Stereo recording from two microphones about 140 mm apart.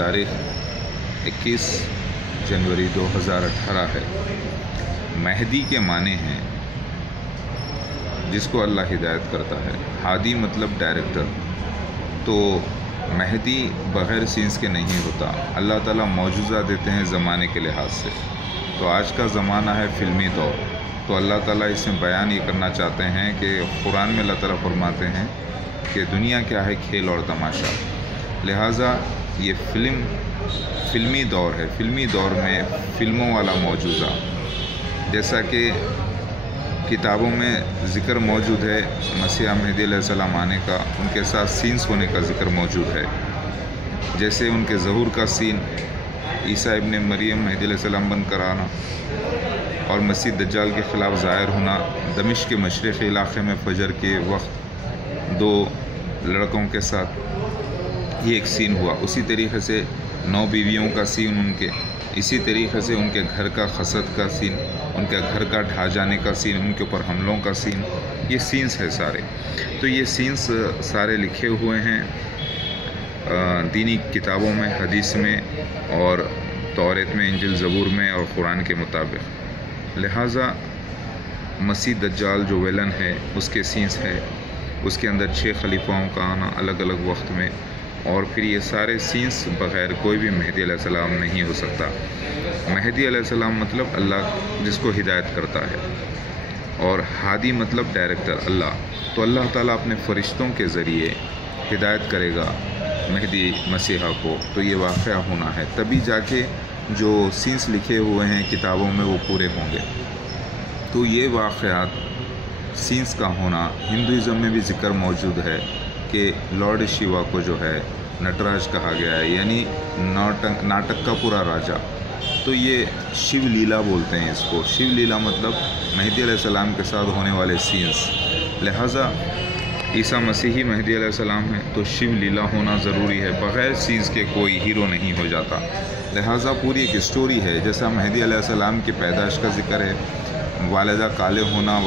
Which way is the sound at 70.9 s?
Centre (ahead or behind).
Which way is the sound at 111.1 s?
30° left (ahead or behind).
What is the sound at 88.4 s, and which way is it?
Speech, centre (ahead or behind).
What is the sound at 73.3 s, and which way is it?
Speech, centre (ahead or behind).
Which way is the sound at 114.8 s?
25° left (ahead or behind).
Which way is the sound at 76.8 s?
Centre (ahead or behind).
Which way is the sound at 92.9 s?
5° left (ahead or behind).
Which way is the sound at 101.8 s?
25° left (ahead or behind).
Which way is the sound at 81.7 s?
Centre (ahead or behind).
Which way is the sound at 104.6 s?
25° left (ahead or behind).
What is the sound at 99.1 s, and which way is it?
Speech, 20° left (ahead or behind).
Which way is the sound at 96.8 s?
10° left (ahead or behind).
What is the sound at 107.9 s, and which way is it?
Speech, 25° left (ahead or behind).